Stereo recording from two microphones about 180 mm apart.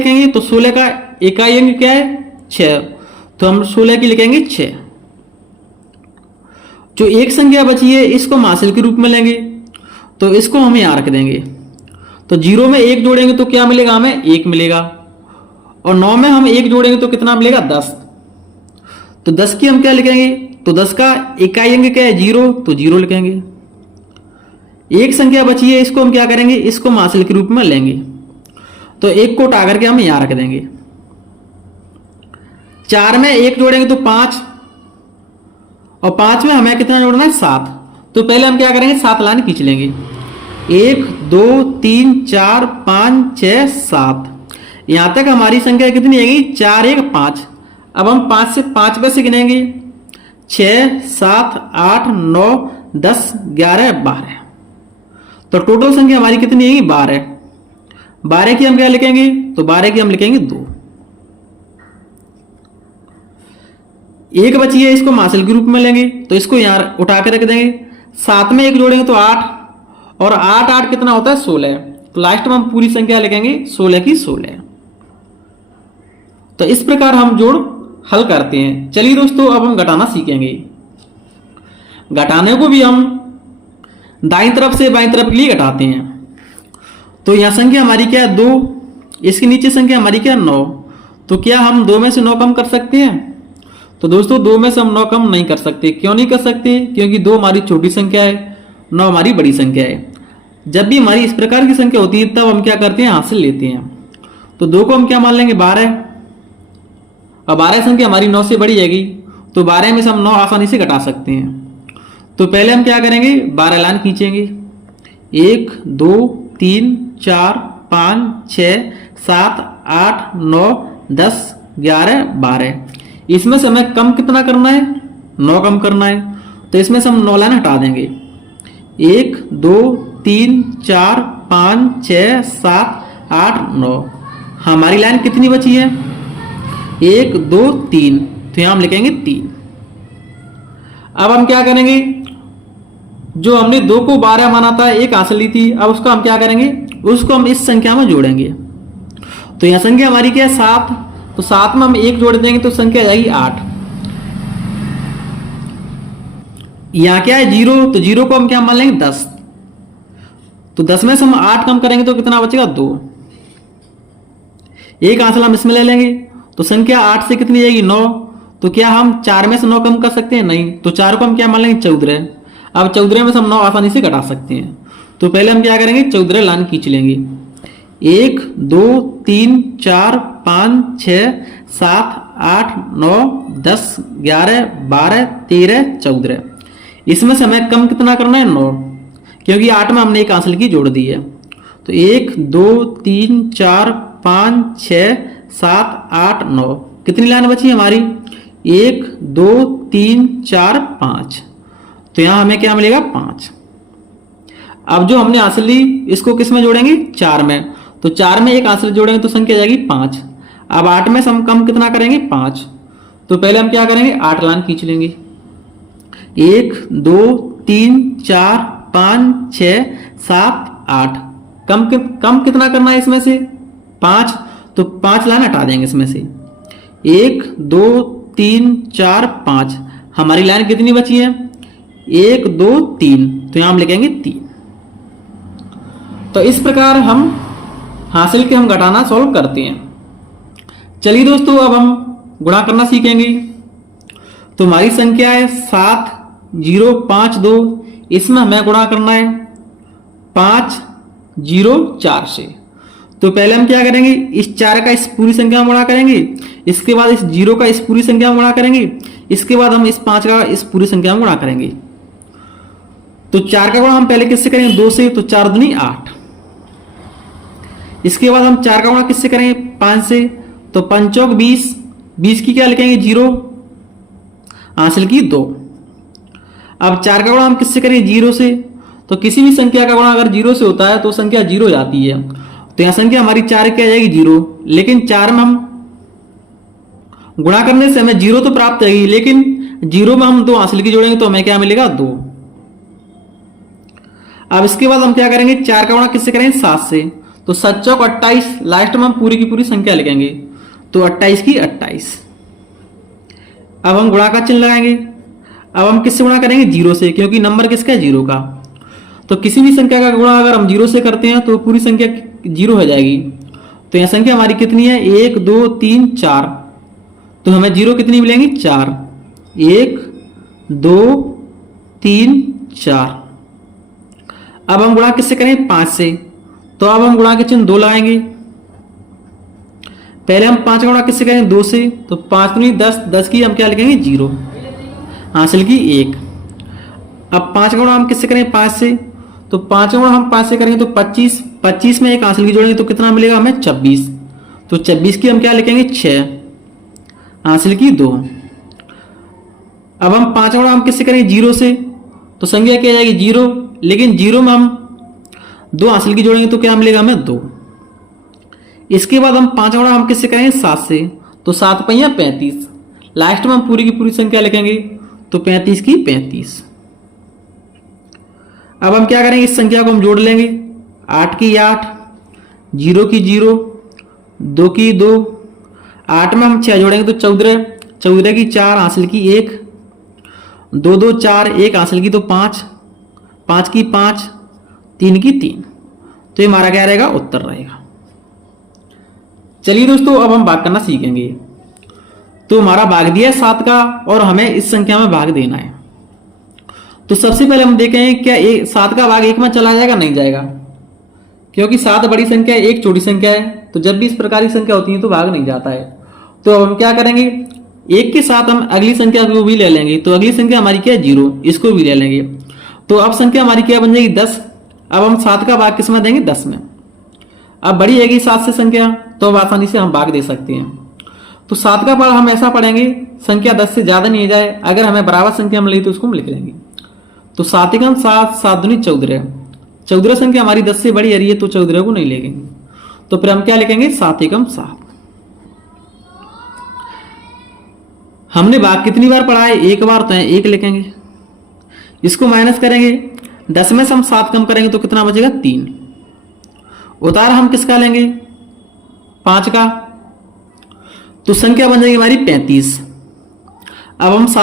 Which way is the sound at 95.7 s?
30° right (ahead or behind).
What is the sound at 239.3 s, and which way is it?
A man's voice, 25° right (ahead or behind).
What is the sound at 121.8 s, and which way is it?
A woman's voice, 50° right (ahead or behind).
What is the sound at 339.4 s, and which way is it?
A man's voice, 30° right (ahead or behind).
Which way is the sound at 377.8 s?
40° right (ahead or behind).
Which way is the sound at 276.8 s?
45° right (ahead or behind).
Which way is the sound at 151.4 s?
30° right (ahead or behind).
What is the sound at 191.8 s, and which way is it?
A man's voice, 50° right (ahead or behind).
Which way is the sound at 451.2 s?
50° right (ahead or behind).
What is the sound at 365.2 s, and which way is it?
A man's voice, 45° right (ahead or behind).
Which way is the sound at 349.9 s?
45° right (ahead or behind).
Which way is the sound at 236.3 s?
30° right (ahead or behind).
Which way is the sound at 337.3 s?
45° right (ahead or behind).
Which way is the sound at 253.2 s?
45° right (ahead or behind).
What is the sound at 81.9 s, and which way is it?
A man's voice, 35° right (ahead or behind).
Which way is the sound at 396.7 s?
40° right (ahead or behind).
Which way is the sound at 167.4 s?
40° right (ahead or behind).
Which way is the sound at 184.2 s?
50° right (ahead or behind).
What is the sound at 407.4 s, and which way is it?
Speech, 40° right (ahead or behind).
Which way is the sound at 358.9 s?
45° right (ahead or behind).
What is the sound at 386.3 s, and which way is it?
Speech, 45° right (ahead or behind).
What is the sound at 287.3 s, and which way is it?
A man's voice, 40° right (ahead or behind).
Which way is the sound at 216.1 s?
50° right (ahead or behind).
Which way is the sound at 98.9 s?
40° right (ahead or behind).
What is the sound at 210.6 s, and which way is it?
Speech, 45° right (ahead or behind).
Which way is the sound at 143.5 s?
30° right (ahead or behind).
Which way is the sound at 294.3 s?
45° right (ahead or behind).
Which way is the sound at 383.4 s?
45° right (ahead or behind).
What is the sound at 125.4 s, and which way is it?
A woman's voice, 50° right (ahead or behind).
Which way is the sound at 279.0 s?
35° right (ahead or behind).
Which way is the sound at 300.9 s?
50° right (ahead or behind).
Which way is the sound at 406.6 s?
20° right (ahead or behind).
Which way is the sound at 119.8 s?
50° right (ahead or behind).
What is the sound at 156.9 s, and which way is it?
A man's voice, 45° right (ahead or behind).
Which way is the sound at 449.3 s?
35° right (ahead or behind).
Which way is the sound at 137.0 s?
50° right (ahead or behind).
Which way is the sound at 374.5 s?
50° right (ahead or behind).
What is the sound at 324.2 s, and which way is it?
A man's voice, 45° right (ahead or behind).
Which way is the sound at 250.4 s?
40° right (ahead or behind).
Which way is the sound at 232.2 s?
50° right (ahead or behind).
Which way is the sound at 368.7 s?
50° right (ahead or behind).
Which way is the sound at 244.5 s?
40° right (ahead or behind).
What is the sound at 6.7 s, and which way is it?
A man's voice, 45° right (ahead or behind).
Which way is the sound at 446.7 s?
50° right (ahead or behind).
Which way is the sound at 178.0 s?
50° right (ahead or behind).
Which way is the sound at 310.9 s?
30° right (ahead or behind).